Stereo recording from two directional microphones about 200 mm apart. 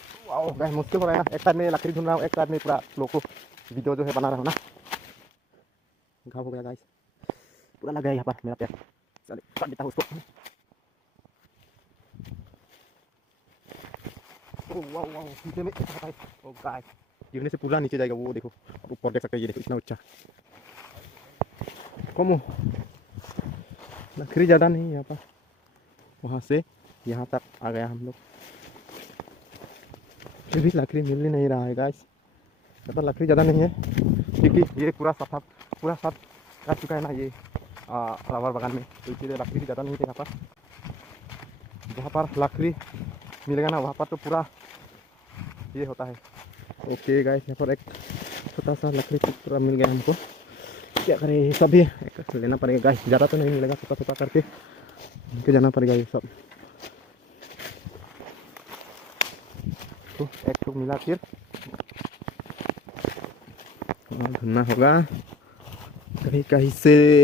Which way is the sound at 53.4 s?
60° left (ahead or behind).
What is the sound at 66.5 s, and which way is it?
Speech, 90° left.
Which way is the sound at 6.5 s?
70° left (ahead or behind).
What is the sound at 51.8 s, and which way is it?
Speech, 70° left (ahead or behind).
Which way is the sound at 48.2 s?
55° left (ahead or behind).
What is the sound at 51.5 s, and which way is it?
Speech, 50° left (ahead or behind).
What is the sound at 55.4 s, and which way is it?
Speech, 75° left (ahead or behind).